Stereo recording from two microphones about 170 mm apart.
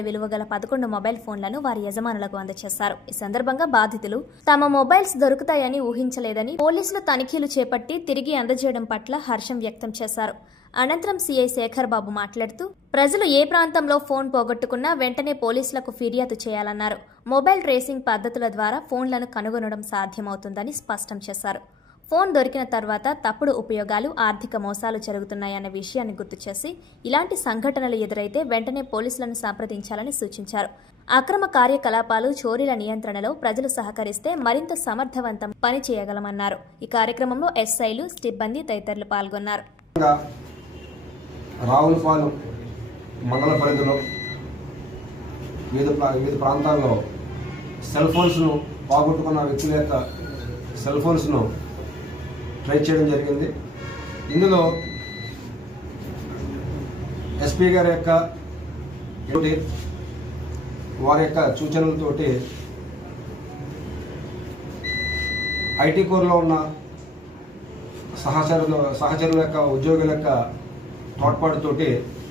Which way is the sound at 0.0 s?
20° left (ahead or behind).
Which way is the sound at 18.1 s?
25° left (ahead or behind).